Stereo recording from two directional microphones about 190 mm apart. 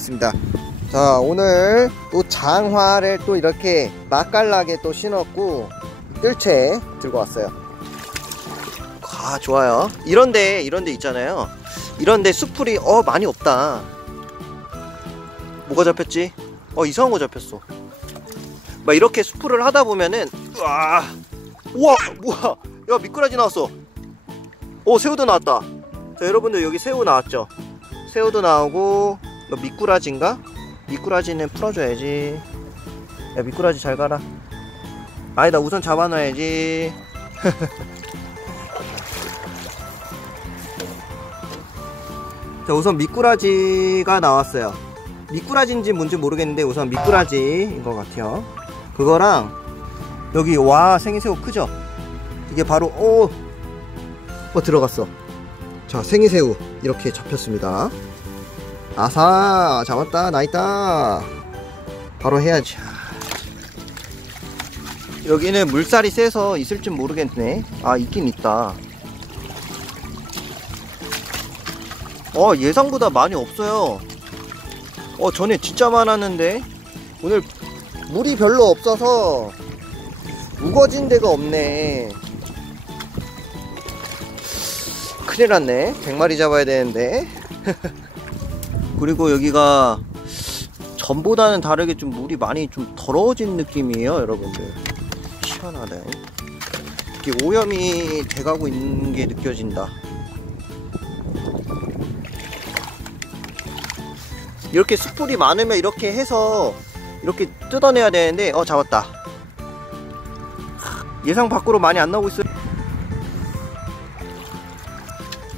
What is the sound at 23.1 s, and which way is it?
Speech, centre (ahead or behind).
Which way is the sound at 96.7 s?
20° right (ahead or behind).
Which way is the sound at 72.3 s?
5° right (ahead or behind).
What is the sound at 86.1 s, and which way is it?
Speech, centre (ahead or behind).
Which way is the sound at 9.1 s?
Centre (ahead or behind).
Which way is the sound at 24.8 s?
5° left (ahead or behind).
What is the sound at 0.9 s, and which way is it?
Speech, centre (ahead or behind).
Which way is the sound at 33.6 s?
10° left (ahead or behind).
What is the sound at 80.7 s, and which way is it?
Speech, 15° right (ahead or behind).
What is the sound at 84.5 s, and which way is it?
Music, 5° right (ahead or behind).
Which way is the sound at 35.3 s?
10° left (ahead or behind).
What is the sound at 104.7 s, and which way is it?
Speech, 10° right (ahead or behind).